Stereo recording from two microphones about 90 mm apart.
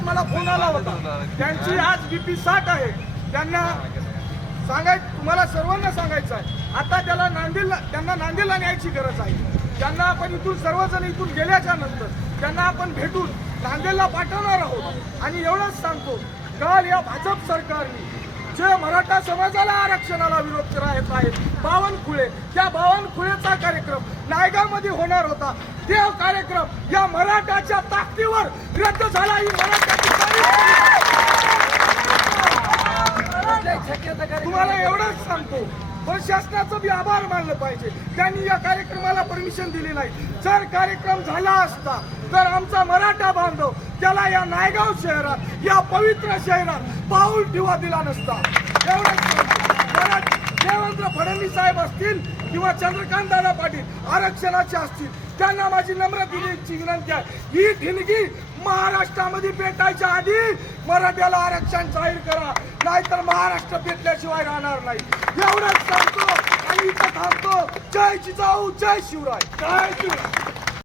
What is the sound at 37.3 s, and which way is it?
Speech, 10° right (ahead or behind).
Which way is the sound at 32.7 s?
5° right (ahead or behind).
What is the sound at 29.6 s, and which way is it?
Speech, 10° right (ahead or behind).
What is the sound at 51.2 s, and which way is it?
A man's voice, 15° right (ahead or behind).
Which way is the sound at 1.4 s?
5° right (ahead or behind).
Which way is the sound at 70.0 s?
10° right (ahead or behind).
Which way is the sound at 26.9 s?
15° right (ahead or behind).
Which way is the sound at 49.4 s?
5° right (ahead or behind).